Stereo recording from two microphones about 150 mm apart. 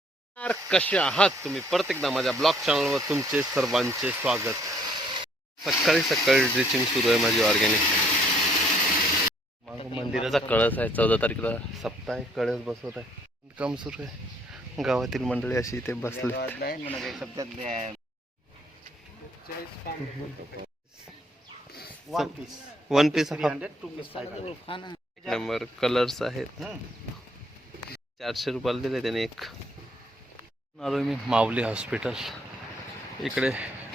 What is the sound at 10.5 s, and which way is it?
Speech, 10° left (ahead or behind).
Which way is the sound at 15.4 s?
10° left (ahead or behind).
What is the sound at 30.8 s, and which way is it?
Speech, centre (ahead or behind).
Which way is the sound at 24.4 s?
35° left (ahead or behind).